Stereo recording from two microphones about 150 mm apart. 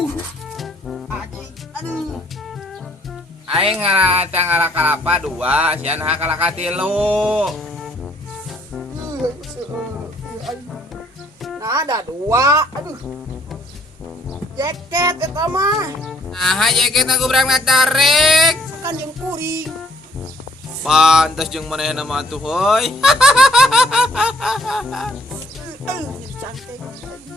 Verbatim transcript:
Aduh. Aing ngalah ngalah kalapa dua, sian ha kalah katilu. Nah ada dua, aduh. Jaket eta mah. Nah, jaket aku berang tarik. Kan jeung kuring. Pantes jeung manehna mah atuh heuy. Cantik.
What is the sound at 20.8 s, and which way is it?
Speech, 5° right (ahead or behind).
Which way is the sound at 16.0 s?
Centre (ahead or behind).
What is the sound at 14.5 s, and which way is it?
A child's voice, 25° right (ahead or behind).